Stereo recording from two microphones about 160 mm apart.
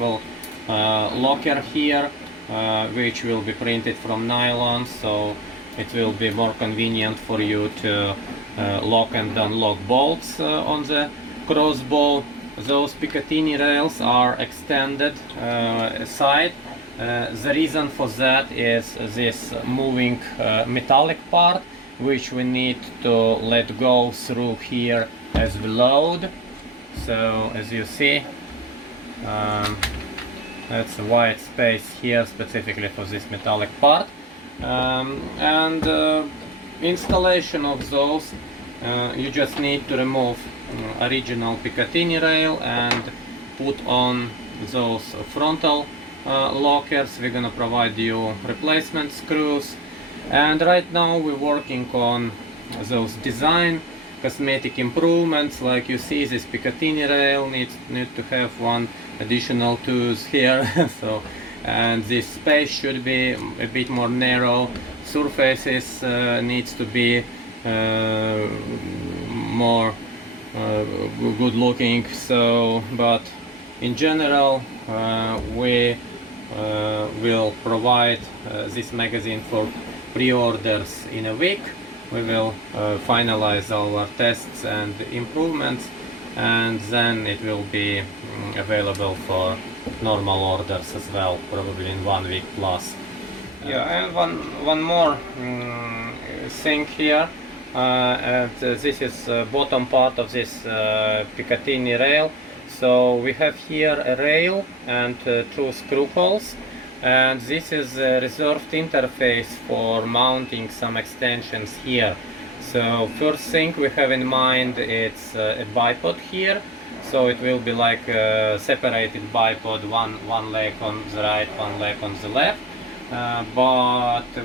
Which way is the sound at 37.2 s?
60° right (ahead or behind).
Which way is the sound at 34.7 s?
55° right (ahead or behind).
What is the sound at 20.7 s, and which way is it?
Speech, 70° right (ahead or behind).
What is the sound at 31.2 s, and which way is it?
Speech, 70° right (ahead or behind).